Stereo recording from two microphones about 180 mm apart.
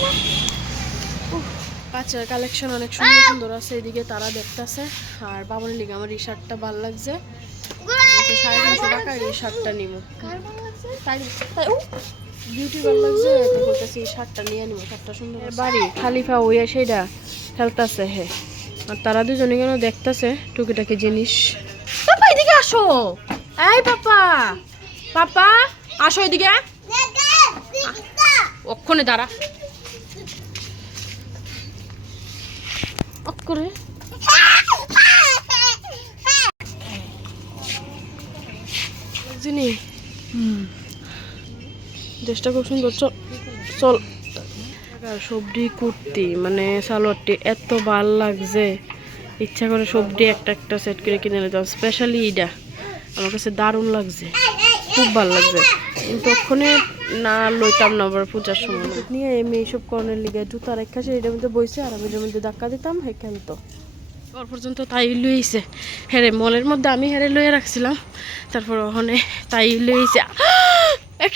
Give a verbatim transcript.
কাঁচের কালেকশন অনেক সুন্দর সুন্দর আছে, এদিকে তারা দেখতেছে। আর বাবনের লিগে আমার এই শার্টটা ভালো লাগছে, সাড়ে তিনশো টাকা এই শার্টটা নিব। তাই বিউটি ভালো লাগছে তো বলতেছি এই শার্টটা নিয়ে নিব, শার্টটা সুন্দর। বাড়ি খালিফা ওইয়া সেইটা খেলতেছে হে, আর তারা দুজনে কেন দেখতেছে টুকিটাকি জিনিস। পাপা এদিকে আসো, এই পাপা পাপা আসো এদিকে, ওখানে দাঁড়া করে। ড্রেসটা খুব সুন্দর, চল। সবজি কুর্তি মানে সালোয়ারটি এত ভাল লাগছে, ইচ্ছা করে সবজি একটা একটা সেট করে কিনে নিতাম। স্পেশালি এটা আমার কাছে দারুণ লাগছে, খুব ভাল লাগছে, কিন্তু ওখানে না লইতাম না আবার পূজার সময় নিয়ে এমনি এইসব কর্নের লিগে জুতা রেখা সে এটার মধ্যে বইছে, আর আমি এটার মধ্যে ধাক্কা দিতাম হে খেলতো। ওর পর্যন্ত তাই লইছে হেরে, মলের মধ্যে আমি হেরে লইয়ে রাখছিলাম, তারপর ওখানে তাই লইছে।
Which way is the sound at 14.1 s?
30° right (ahead or behind).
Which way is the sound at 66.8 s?
20° left (ahead or behind).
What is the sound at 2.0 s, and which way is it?
A child's voice, 5° right (ahead or behind).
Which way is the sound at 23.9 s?
15° left (ahead or behind).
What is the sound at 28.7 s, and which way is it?
Speech, 5° left (ahead or behind).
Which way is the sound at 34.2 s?
10° right (ahead or behind).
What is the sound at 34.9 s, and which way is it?
Baby cry, 25° right (ahead or behind).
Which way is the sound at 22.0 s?
Centre (ahead or behind).